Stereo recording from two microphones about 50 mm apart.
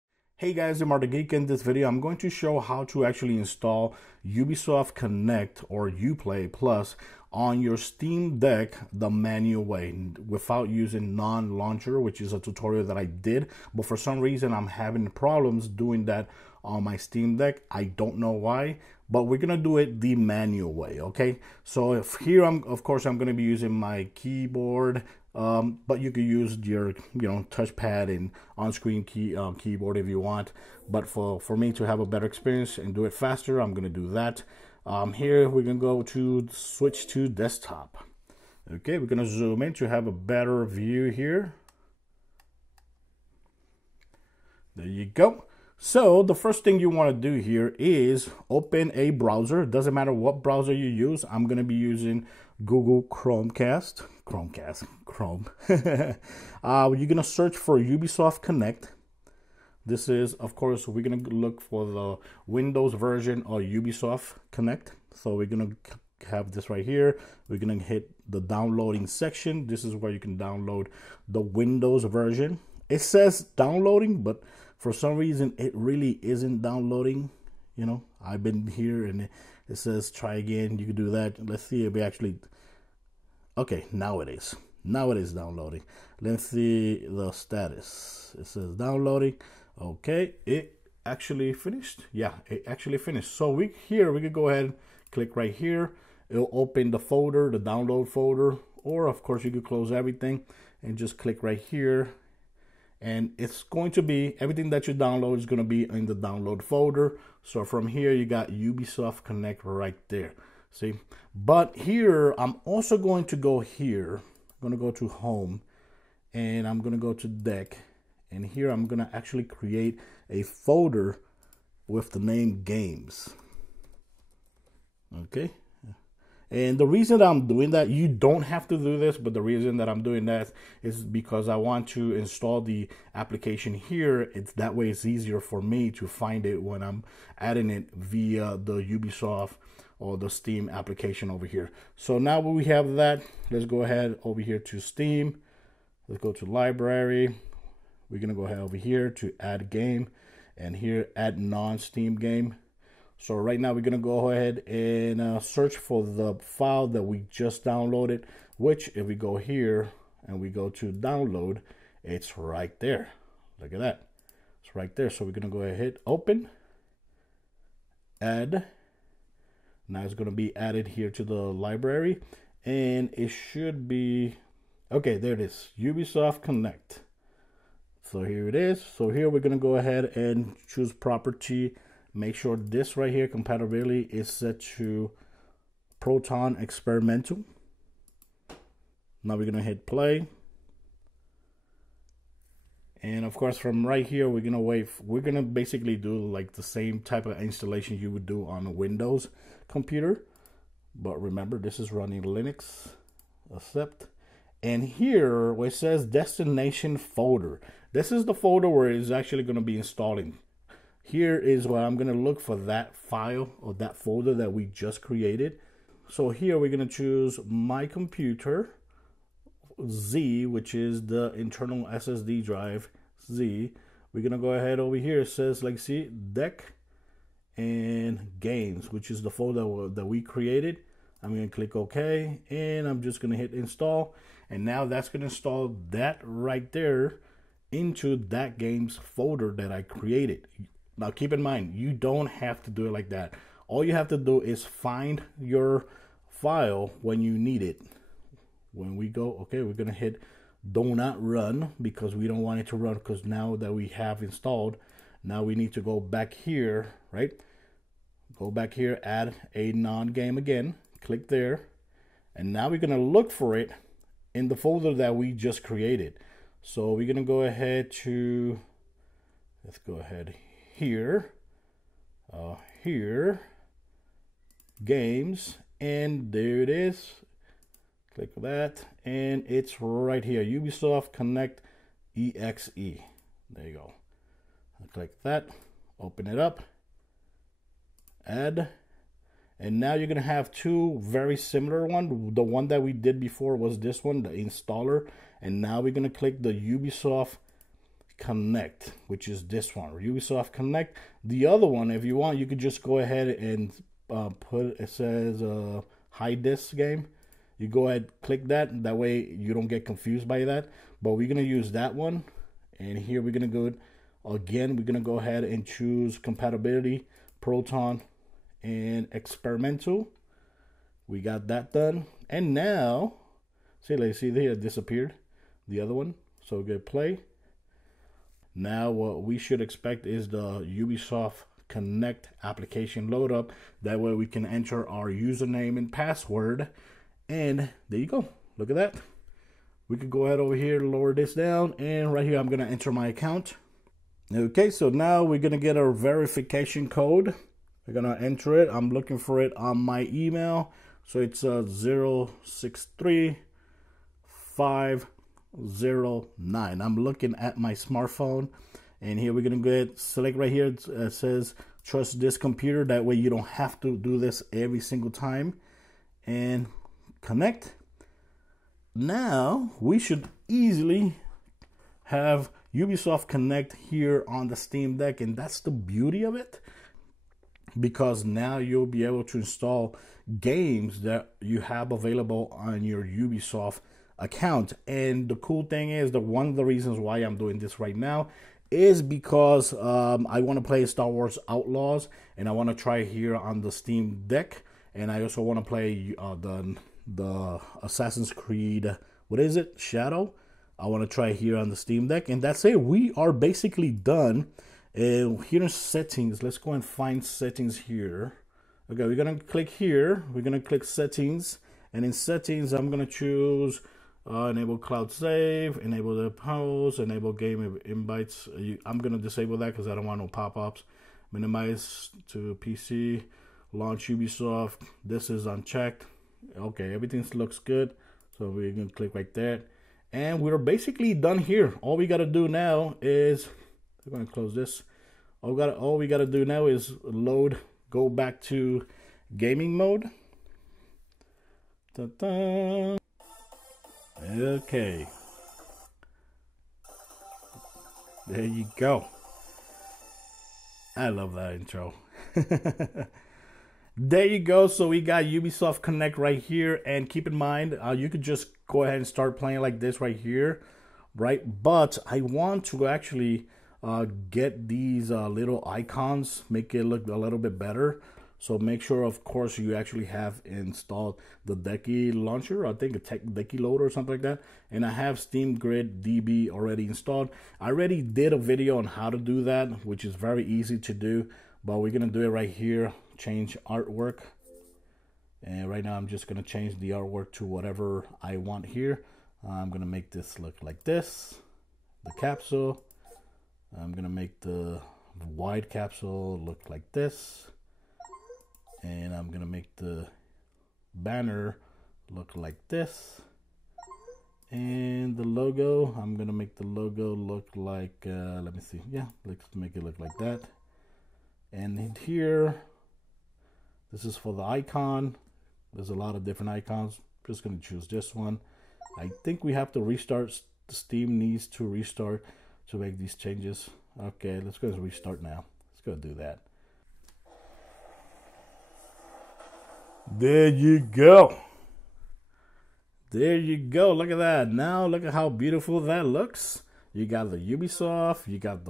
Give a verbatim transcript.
Hey guys, I'm Martageek. In this video, I'm going to show how to actually install Ubisoft Connect or Uplay Plus on your Steam Deck the manual way without using non-launcher, which is a tutorial that I did, but for some reason I'm having problems doing that on my Steam Deck. I don't know why, but we're gonna do it the manual way. Okay, so if here I'm of course I'm gonna be using my keyboard, um but you could use your you know touchpad and on-screen key uh, keyboard if you want, but for for me to have a better experience and do it faster, I'm gonna do that. Um here we're gonna go to switch to desktop. Okay, we're gonna zoom in to have a better view here. There you go. So the first thing you want to do here is open a browser. It doesn't matter what browser you use. I'm going to be using Google Chromecast. Chromecast. Chrome. uh, you're going to search for Ubisoft Connect. This is, of course, we're going to look for the Windows version of Ubisoft Connect. So we're going to have this right here. We're going to hit the downloading section. This is where you can download the Windows version. It says downloading, but for some reason, it really isn't downloading. You know, I've been here and it says try again. You can do that. Let's see if we actually. Okay, now it is. Now it is downloading. Let's see the status. It says downloading. Okay, it actually finished. Yeah, it actually finished. So we here we could go ahead and click right here. It'll open the folder, the download folder, or of course you could close everything and just click right here. And it's going to be, everything that you download is going to be in the download folder. So from here, you got Ubisoft Connect right there. See? But here, I'm also going to go here. I'm going to go to Home. And I'm going to go to Deck. And here, I'm going to actually create a folder with the name Games. Okay? And the reason that I'm doing that, you don't have to do this, but the reason that I'm doing that is because I want to install the application here. It's that way it's easier for me to find it when I'm adding it via the Ubisoft or the Steam application over here. So now we have that, let's go ahead over here to Steam. Let's go to library. We're gonna go ahead over here to add game, and here add non-Steam game. So right now we're going to go ahead and uh, search for the file that we just downloaded, which if we go here and we go to download, it's right there. Look at that. It's right there. So we're going to go ahead and hit open, add. Now it's going to be added here to the library, and it should be, okay, there it is, Ubisoft Connect. So here it is. So here we're going to go ahead and choose property. Make sure this right here, compatibility, is set to Proton Experimental. Now we're going to hit play. And of course, from right here, we're going to wait. We're going to basically do like the same type of installation you would do on a Windows computer. But remember, this is running Linux. Accept. And here, where it says destination folder, this is the folder where it's actually going to be installing. Here is where I'm going to look for that file or that folder that we just created. So here we're going to choose My Computer Z, which is the internal S S D drive Z. We're going to go ahead over here. It says, like, see, Deck and Games, which is the folder that we created. I'm going to click OK, and I'm just going to hit install. And now that's going to install that right there into that Games folder that I created. Now, keep in mind, you don't have to do it like that. All you have to do is find your file when you need it. When we go, okay, we're going to hit do not run because we don't want it to run, because now that we have installed, now we need to go back here, right? Go back here, add a non-game again, click there. And now we're going to look for it in the folder that we just created. So we're going to go ahead to, let's go ahead here, uh, here, games, and there it is. Click that, and it's right here, Ubisoft Connect E X E. There you go. I'll click that, open it up, Add. And now you're going to have two very similar ones. The one that we did before was this one, the installer. And now we're going to click the Ubisoft Connect, which is this one, Ubisoft Connect. The other one, if you want, you could just go ahead and uh, put, it says uh, hide this game. You go ahead, click that. That way you don't get confused by that. But we're going to use that one. And here we're going to go, again, we're going to go ahead and choose compatibility, Proton, and experimental. We got that done. And now, see, let's see there, it disappeared, the other one. So we're going to play. Now what we should expect is the Ubisoft Connect application load up. That way we can enter our username and password. And there you go. Look at that. We could go ahead over here, lower this down, and right here I'm going to enter my account. Okay, so now we're going to get our verification code. We're going to enter it. I'm looking for it on my email. So it's uh, zero six three five zero nine. I'm looking at my smartphone. And here we're going to get, select right here. It uh, says trust this computer. That way you don't have to do this every single time. And connect. Now we should easily have Ubisoft Connect here on the Steam Deck. And that's the beauty of it. Because now you'll be able to install games that you have available on your Ubisoft account. And the cool thing is that one of the reasons why I'm doing this right now is because um, I want to play Star Wars Outlaws, and I want to try here on the Steam Deck. And I also want to play uh, the the Assassin's Creed, what is it, Shadow. I want to try here on the Steam Deck, and that's it. We are basically done. And here in settings, let's go and find settings here. Okay, we're gonna click here. We're gonna click settings, and in settings, I'm gonna choose uh, enable cloud save, enable the pause, enable game invites. I'm gonna disable that because I don't want no pop-ups. Minimize to P C, launch Ubisoft. This is unchecked. Okay, everything looks good. So we're gonna click right there, and we're basically done here. All we gotta do now is we're going to close this. All we got all we got to do now is load, go back to gaming mode. Ta-da. Okay. There you go. I love that intro. There you go. So we got Ubisoft Connect right here, and keep in mind, uh, you could just go ahead and start playing like this right here, right? But I want to actually Uh, get these uh, little icons, make it look a little bit better. So make sure, of course, you actually have installed the Decky launcher, I think a tech Decky loader or something like that. And I have Steam Grid D B already installed. I already did a video on how to do that, which is very easy to do. But we're gonna do it right here. Change artwork, and right now I'm just gonna change the artwork to whatever I want here. I'm gonna make this look like this, the capsule. I'm gonna make the wide capsule look like this, and I'm gonna make the banner look like this, and the logo, I'm gonna make the logo look like uh, let me see, yeah, let's make it look like that. And here, this is for the icon. There's a lot of different icons. I'm just gonna choose this one. I think we have to restart. The Steam needs to restart to make these changes. Okay, let's go and restart now. Let's go do that. There you go. There you go. Look at that. Now look at how beautiful that looks. You got the Ubisoft, you got the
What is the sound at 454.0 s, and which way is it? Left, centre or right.
Speech, centre.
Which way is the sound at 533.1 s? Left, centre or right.
Centre.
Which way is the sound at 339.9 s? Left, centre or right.
Centre.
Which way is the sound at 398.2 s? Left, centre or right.
Centre.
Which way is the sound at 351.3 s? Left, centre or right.
Centre.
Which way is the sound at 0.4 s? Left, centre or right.
Centre.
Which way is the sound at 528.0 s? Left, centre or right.
Centre.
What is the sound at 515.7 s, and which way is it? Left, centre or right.
Speech, centre.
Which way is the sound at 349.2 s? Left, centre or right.
Centre.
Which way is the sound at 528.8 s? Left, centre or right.
Centre.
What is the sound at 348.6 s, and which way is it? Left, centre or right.
Speech, centre.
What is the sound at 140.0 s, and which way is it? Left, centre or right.
Speech, centre.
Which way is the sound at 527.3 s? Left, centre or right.
Centre.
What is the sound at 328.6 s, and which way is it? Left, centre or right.
Speech, centre.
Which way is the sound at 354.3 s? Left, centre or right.
Centre.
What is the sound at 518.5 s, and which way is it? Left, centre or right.
Music, centre.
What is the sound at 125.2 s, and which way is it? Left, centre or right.
Speech, centre.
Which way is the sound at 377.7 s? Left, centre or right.
Centre.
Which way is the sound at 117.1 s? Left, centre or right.
Centre.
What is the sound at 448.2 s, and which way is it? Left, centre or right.
Speech, left.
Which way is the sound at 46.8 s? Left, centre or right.
Centre.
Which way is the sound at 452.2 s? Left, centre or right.
Centre.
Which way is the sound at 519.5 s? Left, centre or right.
Centre.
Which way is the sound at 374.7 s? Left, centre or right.
Centre.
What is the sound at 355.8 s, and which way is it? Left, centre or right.
Speech, centre.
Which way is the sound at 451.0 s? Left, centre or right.
Centre.